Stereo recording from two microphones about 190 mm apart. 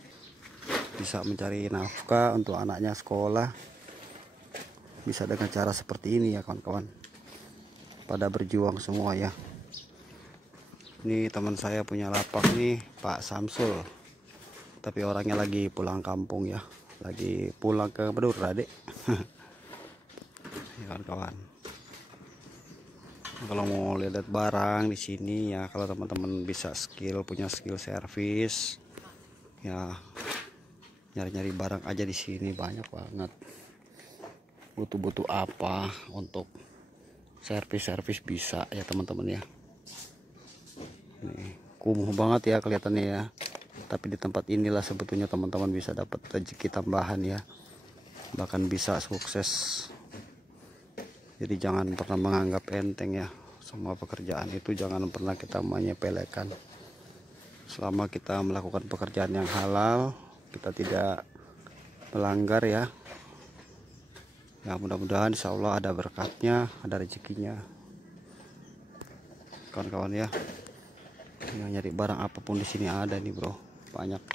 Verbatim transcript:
bisa mencari nafkah untuk anaknya sekolah, bisa dengan cara seperti ini ya kawan-kawan. Pada berjuang semua ya. Ini teman saya punya lapak nih, Pak Samsul, tapi orangnya lagi pulang kampung ya, lagi pulang ke Madura dek. Ya kawan-kawan, kalau mau lihat barang di sini ya, kalau teman-teman bisa skill, punya skill servis ya, nyari-nyari barang aja di sini banyak banget. Butuh-butuh apa untuk servis-servis bisa ya teman-teman ya. Ini kumuh banget ya kelihatannya ya, tapi di tempat inilah sebetulnya teman-teman bisa dapat rezeki tambahan ya, bahkan bisa sukses. Jadi jangan pernah menganggap enteng ya, semua pekerjaan itu jangan pernah kita menyepelekan. Selama kita melakukan pekerjaan yang halal, kita tidak melanggar ya, ya mudah-mudahan insya Allah ada berkatnya, ada rezekinya kawan-kawan ya. Yang nyari barang apapun di sini ada nih bro, banyak.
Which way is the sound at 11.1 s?
5° left (ahead or behind).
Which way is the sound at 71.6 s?
10° right (ahead or behind).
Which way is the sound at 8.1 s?
15° right (ahead or behind).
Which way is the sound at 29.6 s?
5° left (ahead or behind).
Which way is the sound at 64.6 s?
5° right (ahead or behind).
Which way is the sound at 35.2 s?
5° right (ahead or behind).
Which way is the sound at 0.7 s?
Centre (ahead or behind).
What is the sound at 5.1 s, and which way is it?
Speech, 15° right (ahead or behind).